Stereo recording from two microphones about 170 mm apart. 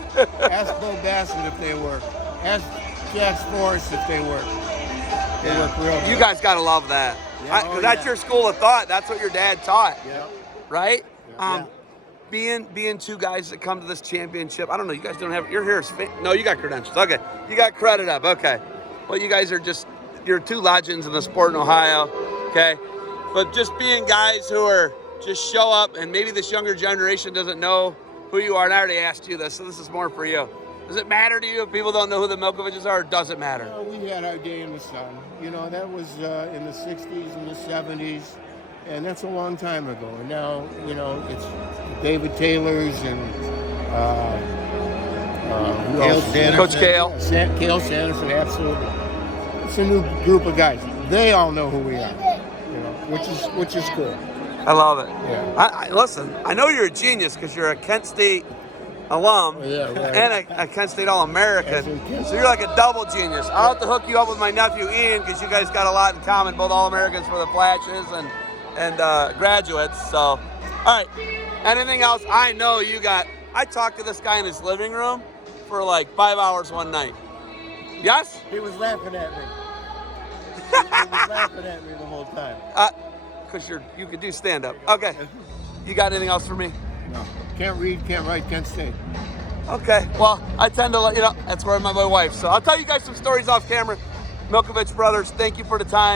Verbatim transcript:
Ask Bo Bassett if they work. Ask Jack Forrest if they work. They yeah. work real good. You guys got to love that. Because yeah, oh, that's yeah. your school of thought. That's what your dad taught. Yeah. Right? Yeah. Um, yeah. Being being two guys that come to this championship, I don't know, you guys don't have, you're here as, no, you got credentials. Okay. You got credit up. Okay. Well, you guys are just, you're two legends in the sport in Ohio. Okay. But just being guys who are, just show up, and maybe this younger generation doesn't know who you are. And I already asked you this, so this is more for you. Does it matter to you if people don't know who the Milkoviches are, or does it matter? Uh, we had our day in the sun. You know, that was uh, in the sixties and the seventies. And that's a long time ago. And now, you know, it's David Taylor's and uh, uh, who else? Sanderson, Coach Cale. San, Cale Sanderson, absolutely. It's a new group of guys. They all know who we are, you know, which is which is cool. I love it. Yeah. I, I, listen, I know you're a genius because you're a Kent State alum yeah, right. and a, a Kent State All-American. So you're like a double genius. I'll have to hook you up with my nephew Ian because you guys got a lot in common, both All-Americans for the Flashes and and uh, graduates. So, all right. Anything else? I know you got. I talked to this guy in his living room for like five hours one night. Yes? He was laughing at me. He was laughing at me the whole time. Uh, Cause you're you could do stand up. Okay. You got anything else for me? No. Can't read, can't write, Kent State. Okay. Well, I tend to let you know. That's where I'm at my wife. So I'll tell you guys some stories off camera. Milkovich brothers, thank you for the time.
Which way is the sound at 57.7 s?
20° left (ahead or behind).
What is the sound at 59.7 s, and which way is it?
Speech, 40° left (ahead or behind).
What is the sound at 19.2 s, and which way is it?
A man's voice, 25° left (ahead or behind).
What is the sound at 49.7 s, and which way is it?
Speech, 45° left (ahead or behind).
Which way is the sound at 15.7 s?
20° left (ahead or behind).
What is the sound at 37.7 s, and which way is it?
A man's voice, 45° left (ahead or behind).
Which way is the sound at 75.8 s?
35° left (ahead or behind).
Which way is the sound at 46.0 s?
90° left.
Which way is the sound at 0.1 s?
25° left (ahead or behind).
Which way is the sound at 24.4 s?
40° left (ahead or behind).